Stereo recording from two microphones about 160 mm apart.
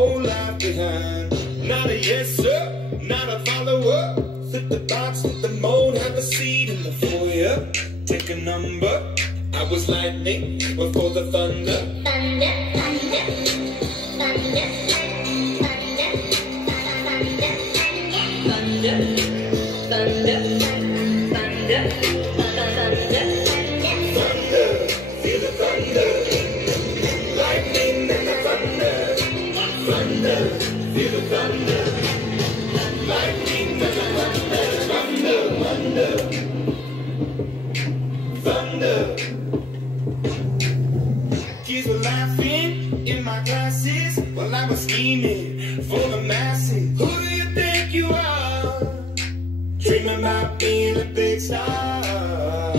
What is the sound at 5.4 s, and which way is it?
Music, 25° right (ahead or behind).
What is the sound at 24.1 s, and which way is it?
Music, 20° right (ahead or behind).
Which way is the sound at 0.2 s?
25° right (ahead or behind).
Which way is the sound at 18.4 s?
30° right (ahead or behind).